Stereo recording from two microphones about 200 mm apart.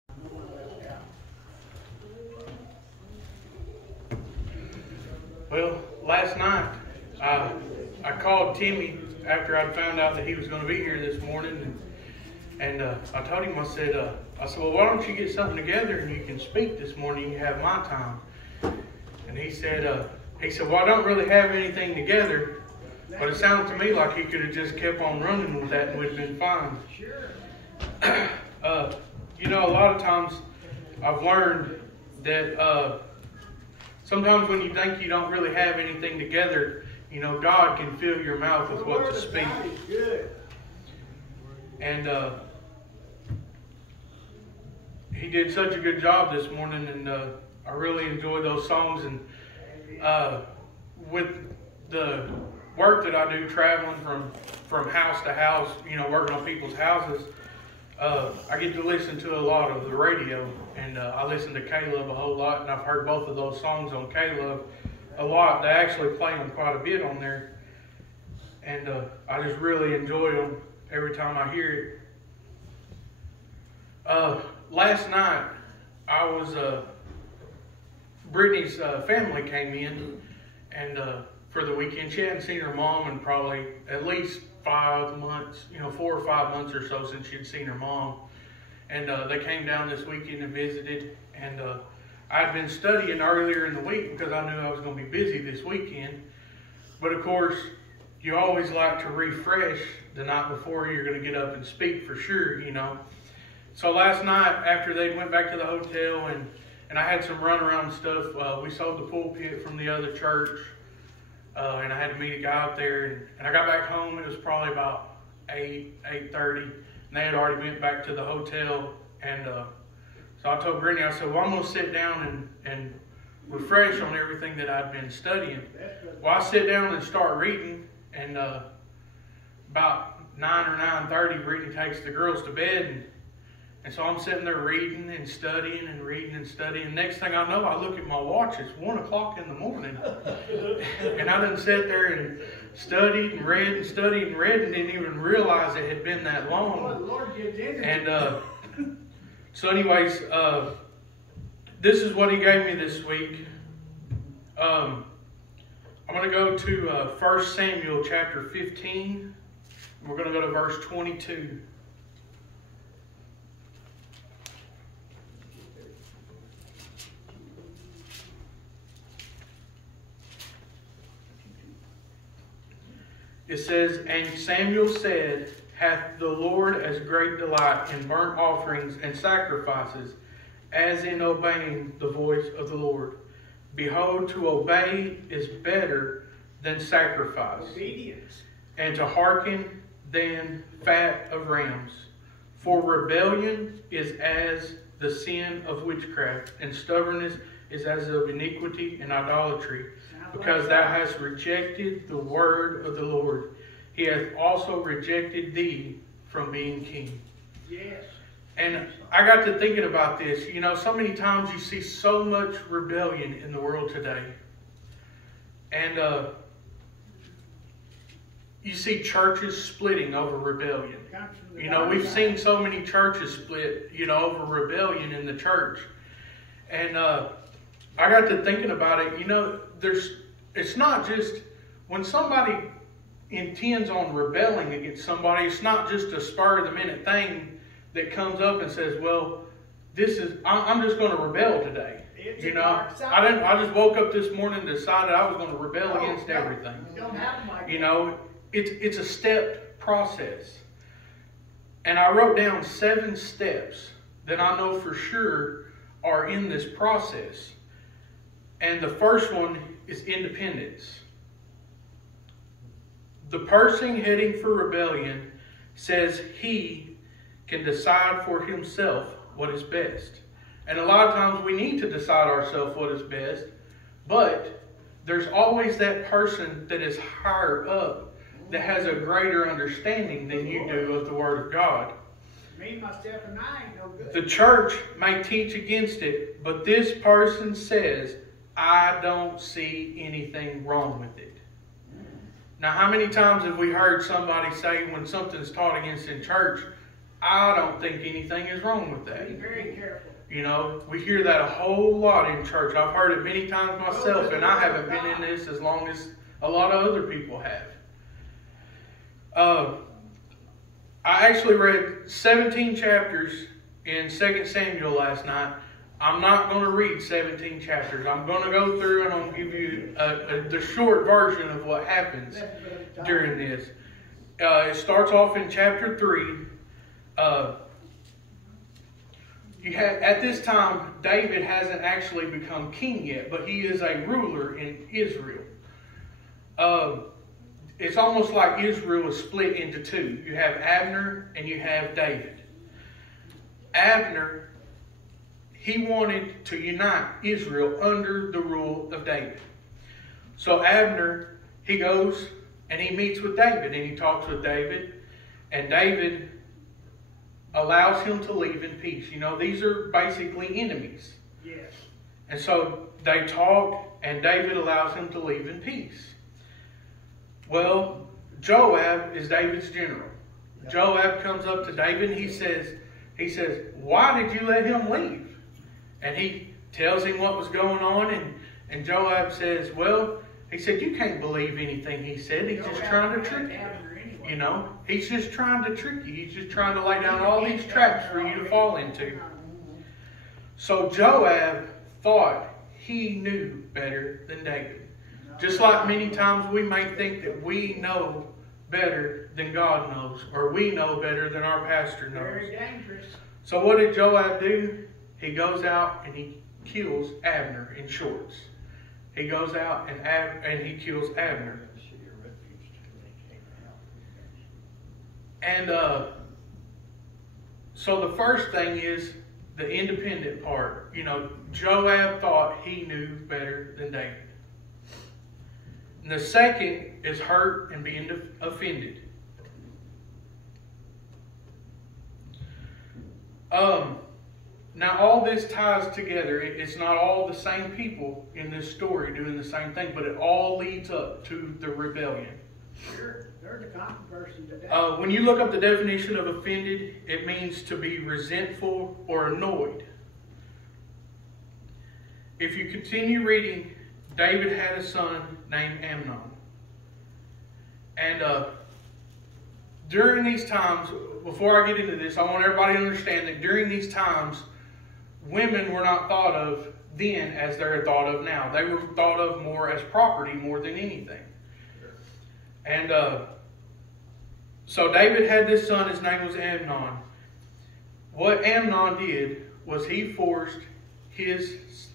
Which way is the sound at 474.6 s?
55° left (ahead or behind).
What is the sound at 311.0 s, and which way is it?
Speech, 55° left (ahead or behind).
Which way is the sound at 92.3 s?
50° left (ahead or behind).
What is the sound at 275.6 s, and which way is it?
Speech, 50° left (ahead or behind).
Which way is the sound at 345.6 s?
50° left (ahead or behind).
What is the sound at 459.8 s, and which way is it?
Speech, 50° left (ahead or behind).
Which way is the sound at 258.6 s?
50° left (ahead or behind).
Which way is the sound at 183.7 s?
50° left (ahead or behind).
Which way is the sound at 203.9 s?
50° left (ahead or behind).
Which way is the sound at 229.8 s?
50° left (ahead or behind).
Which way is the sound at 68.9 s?
50° left (ahead or behind).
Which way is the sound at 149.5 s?
55° left (ahead or behind).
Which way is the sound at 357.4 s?
55° left (ahead or behind).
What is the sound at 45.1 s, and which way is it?
A man's voice, 50° left (ahead or behind).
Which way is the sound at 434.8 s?
50° left (ahead or behind).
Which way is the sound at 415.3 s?
50° left (ahead or behind).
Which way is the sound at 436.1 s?
50° left (ahead or behind).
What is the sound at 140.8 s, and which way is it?
A man's voice, 50° left (ahead or behind).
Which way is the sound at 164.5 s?
Centre (ahead or behind).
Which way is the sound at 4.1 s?
55° left (ahead or behind).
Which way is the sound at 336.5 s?
50° left (ahead or behind).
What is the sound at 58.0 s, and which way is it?
A man's voice, 55° left (ahead or behind).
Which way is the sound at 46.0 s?
50° left (ahead or behind).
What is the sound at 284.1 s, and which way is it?
Speech, 55° left (ahead or behind).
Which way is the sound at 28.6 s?
50° left (ahead or behind).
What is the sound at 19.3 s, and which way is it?
A man's voice, 50° left (ahead or behind).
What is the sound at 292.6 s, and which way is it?
Speech, 50° left (ahead or behind).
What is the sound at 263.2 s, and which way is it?
A man's voice, 55° left (ahead or behind).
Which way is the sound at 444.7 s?
50° left (ahead or behind).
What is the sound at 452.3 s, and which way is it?
A man's voice, 50° left (ahead or behind).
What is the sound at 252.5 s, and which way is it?
A man's voice, 55° left (ahead or behind).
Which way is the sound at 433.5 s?
55° left (ahead or behind).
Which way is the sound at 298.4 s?
50° left (ahead or behind).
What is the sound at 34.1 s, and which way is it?
A man's voice, 50° left (ahead or behind).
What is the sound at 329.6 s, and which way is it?
Speech, 50° left (ahead or behind).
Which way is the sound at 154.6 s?
50° left (ahead or behind).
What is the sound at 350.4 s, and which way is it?
Speech, 50° left (ahead or behind).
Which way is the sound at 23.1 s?
55° left (ahead or behind).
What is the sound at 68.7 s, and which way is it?
A man's voice, 50° left (ahead or behind).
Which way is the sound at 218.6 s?
55° left (ahead or behind).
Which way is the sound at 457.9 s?
50° left (ahead or behind).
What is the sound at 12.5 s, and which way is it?
A man's voice, 55° left (ahead or behind).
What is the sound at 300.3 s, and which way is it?
Speech, 55° left (ahead or behind).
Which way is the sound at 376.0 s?
55° left (ahead or behind).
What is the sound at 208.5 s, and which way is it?
A man's voice, 50° left (ahead or behind).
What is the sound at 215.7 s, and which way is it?
A man's voice, 50° left (ahead or behind).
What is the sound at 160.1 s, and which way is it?
A man's voice, 50° left (ahead or behind).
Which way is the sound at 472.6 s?
55° left (ahead or behind).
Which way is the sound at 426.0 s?
55° left (ahead or behind).